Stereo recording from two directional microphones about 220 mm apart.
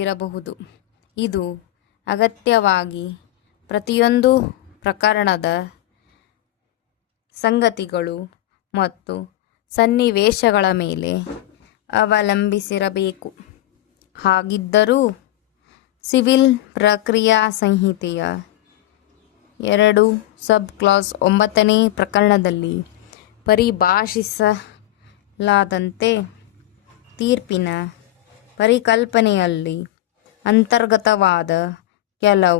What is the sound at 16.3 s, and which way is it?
A woman's voice, 55° left (ahead or behind).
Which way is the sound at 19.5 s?
55° left (ahead or behind).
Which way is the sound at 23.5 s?
45° left (ahead or behind).